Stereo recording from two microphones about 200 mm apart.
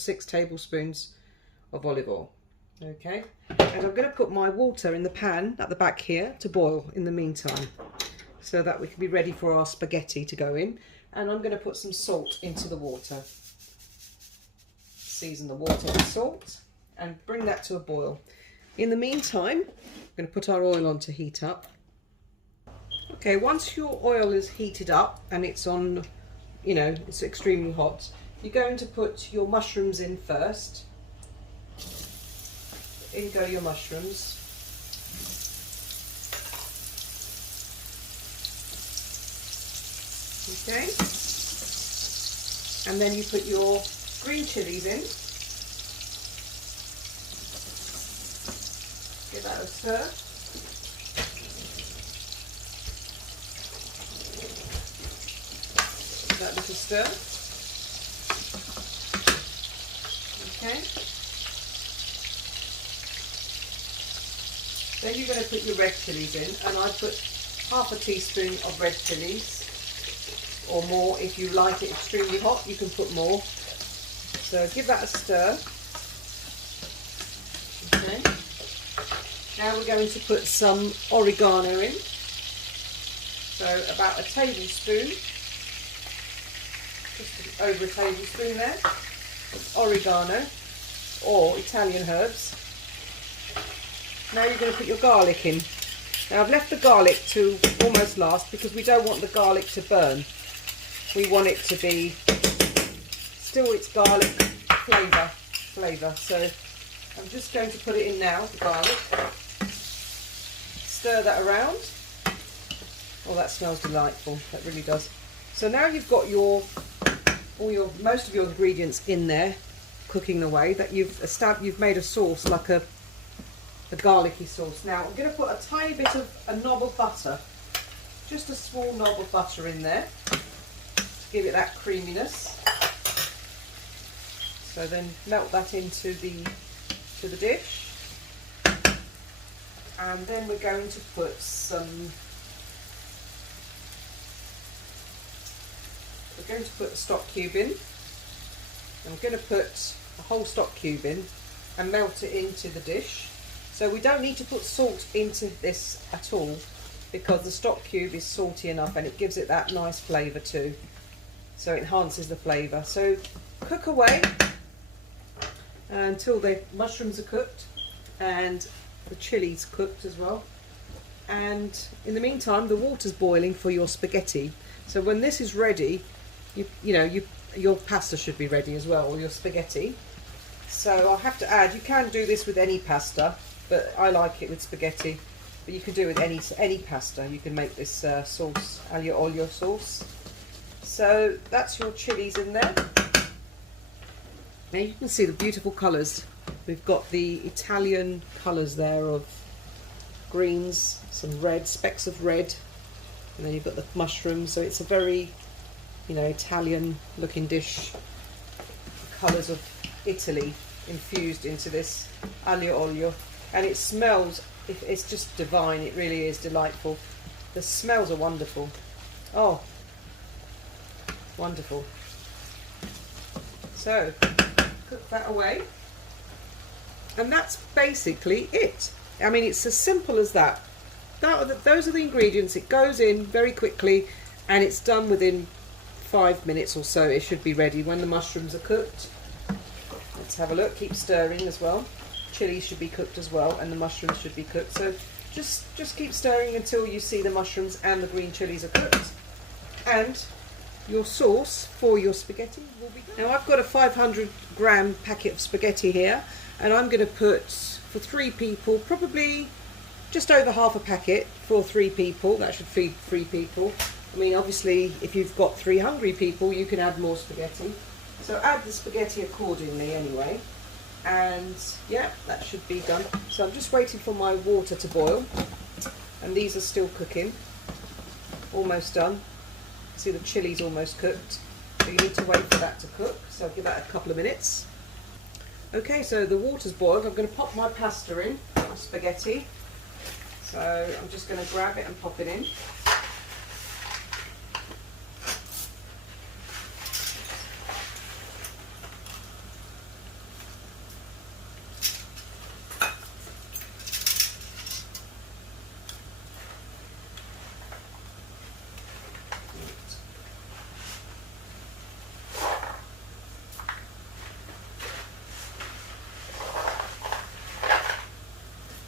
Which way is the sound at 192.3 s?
5° left (ahead or behind).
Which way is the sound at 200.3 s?
25° left (ahead or behind).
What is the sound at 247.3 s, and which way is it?
Speech, 45° left (ahead or behind).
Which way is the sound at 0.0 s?
65° left (ahead or behind).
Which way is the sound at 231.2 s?
60° left (ahead or behind).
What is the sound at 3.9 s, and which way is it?
Speech, 60° left (ahead or behind).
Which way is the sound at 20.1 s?
60° left (ahead or behind).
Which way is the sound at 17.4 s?
55° left (ahead or behind).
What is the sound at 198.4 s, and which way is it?
Speech, 25° left (ahead or behind).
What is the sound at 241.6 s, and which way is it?
Speech, 50° left (ahead or behind).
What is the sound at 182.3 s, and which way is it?
Speech, 45° left (ahead or behind).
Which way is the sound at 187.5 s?
45° left (ahead or behind).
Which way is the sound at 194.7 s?
60° left (ahead or behind).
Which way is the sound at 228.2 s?
60° left (ahead or behind).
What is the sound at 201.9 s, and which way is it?
Speech, 45° left (ahead or behind).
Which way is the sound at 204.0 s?
30° left (ahead or behind).